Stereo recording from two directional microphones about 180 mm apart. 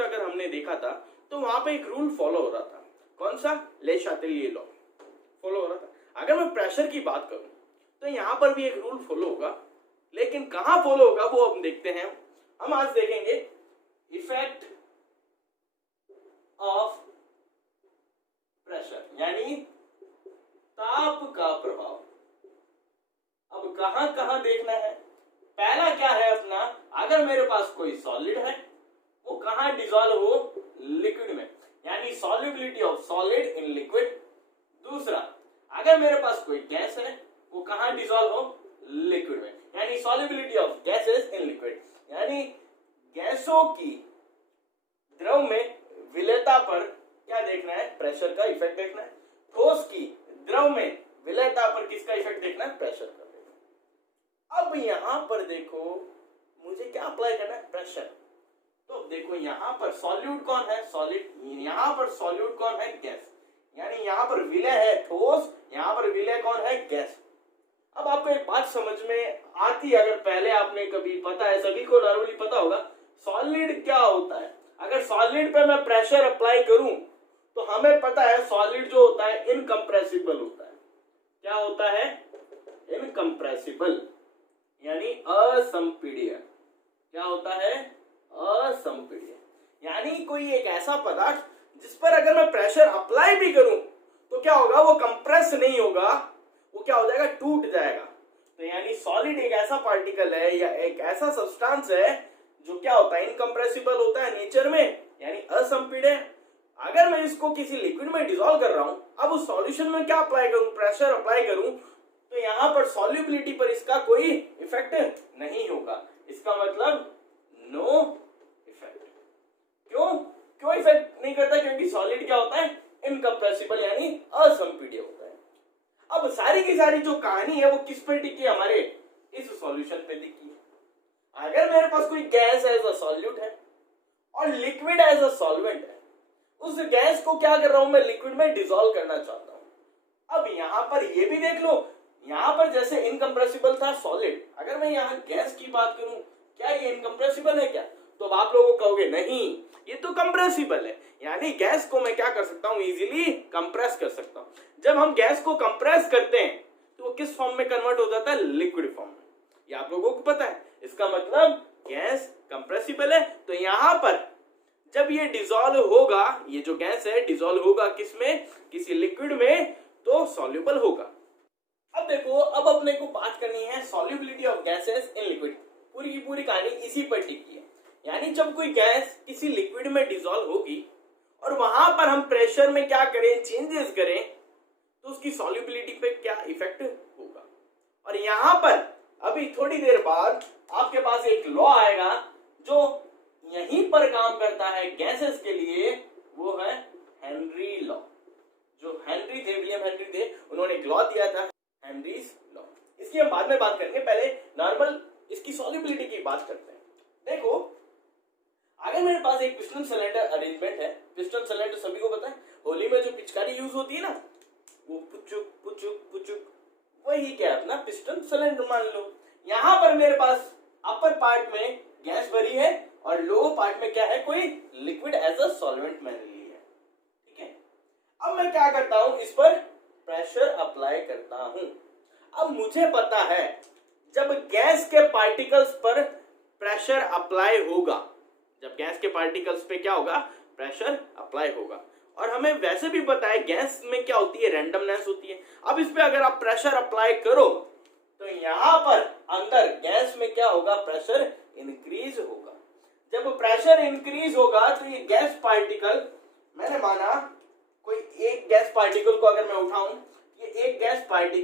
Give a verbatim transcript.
अगर हमने देखा था तो वहां पे एक रूल फॉलो हो रहा था, कौन सा? ले चातेलिए लॉ फॉलो हो रहा था। अगर मैं प्रेशर की बात करूं तो यहाँ पर भी एक रूल फॉलो होगा, लेकिन कहां फॉलो होगा वो हम देखते हैं। हम आज देखेंगे इफेक्ट ऑफ प्रेशर, यानी ताप का प्रभाव। अब कहां कहां देखना है? पहला क्या है अपना, अगर मेरे पास कोई सॉलिड है वो कहां डिसॉल्व हो? लिक्विड में, यानी solubility of solid in liquid. दूसरा, अगर मेरे पास कोई गैस है वो कहां डिसॉल्व हो? लिक्विड में, यानी solubility of gases in liquid, यानी गैसों की द्रव में विलेयता पर क्या देखना है? प्रेशर का इफेक्ट देखना है। ठोस की द्रव में विलेयता पर किसका इफेक्ट देखना है? प्रेशर का देखना है। अब यहां पर देखो मुझे क्या अप्लाई करना है? प्रेशर। तो देखो यहां पर सॉल्यूट कौन है? सॉलिड। यहां पर सॉल्यूट कौन है? गैस। यानी यहां पर विलय है ठोस, यहां पर विलय कौन है? गैस। अब आपको एक बात समझ में आती है, अगर पहले आपने कभी, पता है सभी को नॉर्मली पता होगा सॉलिड क्या होता है। अगर सॉलिड पे मैं प्रेशर अप्लाई करूं तो हमें पता है सॉलिड जो होता है इनकंप्रेसिबल होता है। क्या होता है? इनकंप्रेसिबल, यानी असंपीड्य। क्या होता है? असंपीड्य, यानी कोई एक ऐसा पदार्थ जिस पर अगर मैं प्रेशर अप्लाई भी करूं तो क्या होगा? वो कंप्रेस नहीं होगा, वो क्या हो जाएगा? टूट जाएगा। तो यानी सॉलिड एक ऐसा पार्टिकल है या एक ऐसा सब्सटेंस है जो क्या होता है? इनकंप्रेसिबल होता है नेचर में, यानी असंपीड्य। अगर मैं इसको किसी लिक्विड में डिसॉल्व कर रहा हूं, अब उस सॉल्यूशन में क्या अप्लाई करूं? प्रेशर अप्लाई करूं, तो यहां पर सॉल्युबिलिटी पर इसका कोई इफेक्ट नहीं होगा। इसका मतलब नो इफेक्ट। क्यों क्यों इफेक्ट नहीं करता? क्योंकि सॉलिड क्या होता है? इनकंप्रेसिबल, यानी असंपीड्य होता है। अब सारी की सारी जो कहानी है वो किस पे टिकी? हमारे इस सॉल्यूशन पे टिकी है। अगर मेरे पास कोई गैस एज अ सॉल्यूट है और लिक्विड एज अ सॉल्वेंट है, उस गैस को क्या कर रहा हूं मैं? लिक्विड में डिसॉल्व करना चाहता हूं। अब यहां पर ये भी देख लो, यहां पर जैसे इनकंप्रेसिबल था सॉलिड, अगर मैं यहां गैस की बात करूं, क्या ये इनकंप्रेसिबल है क्या? तो आप लोगों को कहोगे नहीं, ये तो कंप्रेसिबल है, यानी गैस को मैं क्या कर सकता हूं? इजीली कंप्रेस कर सकता हूं। जब हम गैस को कंप्रेस करते हैं तो वो किस फॉर्म में कन्वर्ट हो जाता है? लिक्विड फॉर्म में। ये आप लोगों को पता है। इसका मतलब गैस कंप्रेसिबल है। तो यहां पर जब ये डिसॉल्व होगा, ये जो गैस है डिसॉल्व होगा किसमें? किसी लिक्विड में, तो सॉल्युबल होगा। अब देखो, अब अपने को बात करनी है solubility of gases in liquid. पूरी की पूरी कहानी इसी पर टिकी है, यानी जब कोई गैस किसी लिक्विड में डिसॉल्व होगी और वहां पर हम प्रेशर में क्या करें? चेंजेस करें, तो उसकी सॉल्युबिलिटी पे क्या इफेक्ट होगा। और यहां पर अभी थोड़ी देर बाद आपके पास एक लॉ आएगा जो यहीं पर काम करता है गैसेस के लिए, वो है हेनरी लॉ। जो हेनरी थे, विलियम हेनरी थे, उन्होंने एक लॉ दिया था, हेनरीज लॉ। इसकी हम बाद में बात करेंगे, पहले नॉर्मल इसकी सॉल्युबिलिटी की बात करते हैं। देखो, अगर मेरे पास एक पिस्टन सिलेंडर अरेंजमेंट है, पिस्टन सिलेंडर सभी को पता है, होली में जो पिचकारी यूज होती है ना, वो पुचुक पुचुक पुचुक, वही क्या अपना पिस्टन सिलेंडर मान लो। यहां पर मेरे पास अपर पार्ट में गैस भरी है और लोअर पार्ट में क्या है? कोई लिक्विड एज अ सॉल्वेंट मैंने ली है। ठीक है, अब मैं क्या करता हूं? इस पर प्रेशर अप्लाई करता हूं। अब मुझे पता है जब गैस के पार्टिकल्स पर प्रेशर अप्लाई होगा, जब गैस के पार्टिकल्स पे क्या होगा? प्रेशर अप्लाई होगा। और हमें वैसे भी पता है गैस में क्या होती है? रैंडमनेस होती है। अब इस पे अगर आप प्रेशर अप्लाई करो तो यहां पर अंदर गैस में क्या होगा? प्रेशर इंक्रीज होगा। जब प्रेशर इंक्रीज होगा तो ये गैस पार्टिकल, मैंने माना कोई एक गैस पार्टिकल को अगर मैं उठाऊं, ये एक गैस पार्टिकल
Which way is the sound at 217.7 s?
25° right (ahead or behind).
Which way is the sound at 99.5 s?
15° right (ahead or behind).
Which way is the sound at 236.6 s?
5° right (ahead or behind).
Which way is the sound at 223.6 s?
25° right (ahead or behind).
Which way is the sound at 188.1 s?
10° right (ahead or behind).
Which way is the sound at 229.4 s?
25° right (ahead or behind).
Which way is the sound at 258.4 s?
20° right (ahead or behind).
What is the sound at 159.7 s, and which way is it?
Speech, centre (ahead or behind).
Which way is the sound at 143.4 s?
20° right (ahead or behind).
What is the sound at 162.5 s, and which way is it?
Speech, 5° left (ahead or behind).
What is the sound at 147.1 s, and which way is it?
Speech, 30° right (ahead or behind).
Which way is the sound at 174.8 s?
25° right (ahead or behind).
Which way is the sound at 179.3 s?
15° right (ahead or behind).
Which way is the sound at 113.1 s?
25° right (ahead or behind).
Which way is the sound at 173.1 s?
20° right (ahead or behind).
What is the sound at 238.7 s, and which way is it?
Speech, centre (ahead or behind).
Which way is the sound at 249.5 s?
25° right (ahead or behind).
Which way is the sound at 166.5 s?
Centre (ahead or behind).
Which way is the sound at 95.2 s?
15° right (ahead or behind).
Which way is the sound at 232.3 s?
25° right (ahead or behind).